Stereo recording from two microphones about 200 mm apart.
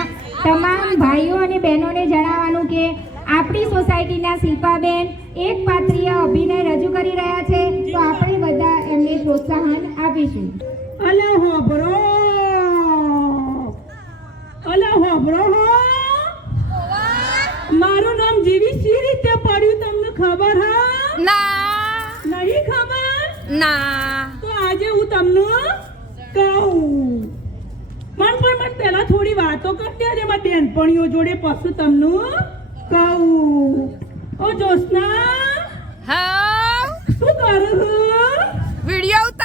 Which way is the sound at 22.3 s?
50° left (ahead or behind).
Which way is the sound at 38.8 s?
5° right (ahead or behind).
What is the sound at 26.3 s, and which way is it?
A woman's voice, 50° left (ahead or behind).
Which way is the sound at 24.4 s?
50° left (ahead or behind).